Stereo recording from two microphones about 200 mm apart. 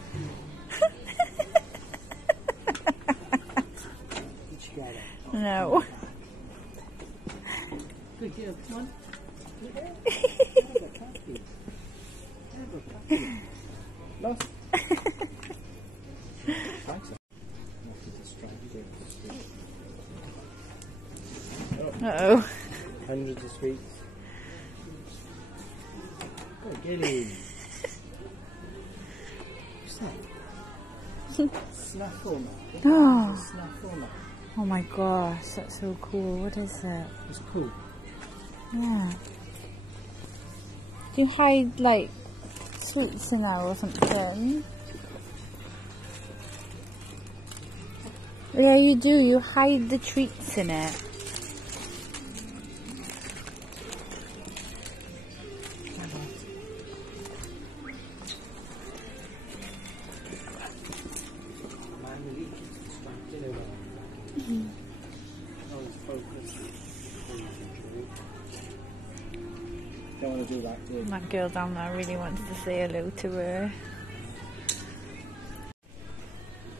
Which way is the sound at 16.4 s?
10° left (ahead or behind).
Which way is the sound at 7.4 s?
15° left (ahead or behind).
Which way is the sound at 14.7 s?
15° left (ahead or behind).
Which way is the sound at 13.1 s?
15° left (ahead or behind).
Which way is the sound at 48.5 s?
15° left (ahead or behind).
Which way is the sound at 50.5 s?
Centre (ahead or behind).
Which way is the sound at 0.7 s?
10° left (ahead or behind).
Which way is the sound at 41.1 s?
25° left (ahead or behind).